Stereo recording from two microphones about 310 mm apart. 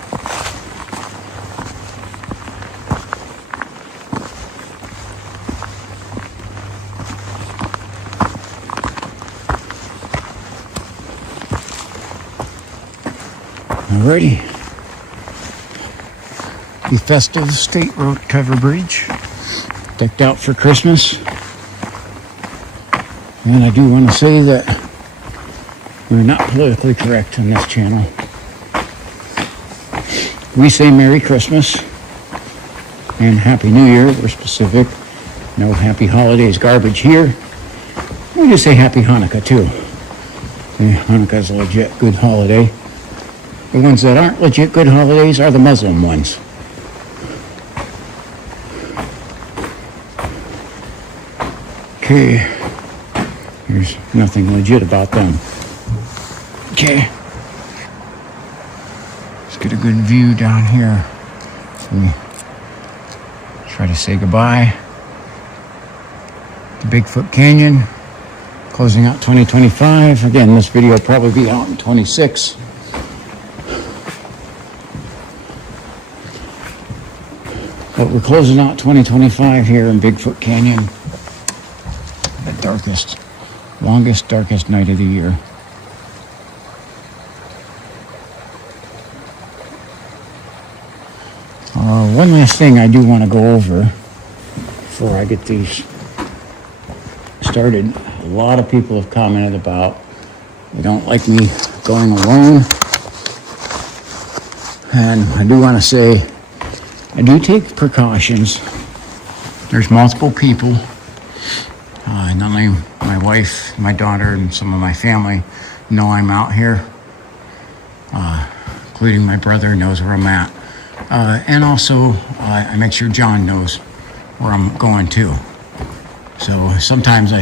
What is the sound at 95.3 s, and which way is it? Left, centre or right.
Speech, right.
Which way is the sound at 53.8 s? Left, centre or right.
Right.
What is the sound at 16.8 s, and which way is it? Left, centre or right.
Speech, centre.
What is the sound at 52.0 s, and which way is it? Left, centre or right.
Speech, right.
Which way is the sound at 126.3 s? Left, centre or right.
Left.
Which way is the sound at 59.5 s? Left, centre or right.
Centre.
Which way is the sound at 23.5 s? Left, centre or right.
Centre.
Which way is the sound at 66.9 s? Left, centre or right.
Centre.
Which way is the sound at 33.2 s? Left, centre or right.
Right.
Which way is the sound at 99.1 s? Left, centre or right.
Right.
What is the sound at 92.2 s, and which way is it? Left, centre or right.
Speech, centre.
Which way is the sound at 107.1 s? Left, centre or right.
Centre.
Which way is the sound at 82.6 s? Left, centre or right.
Centre.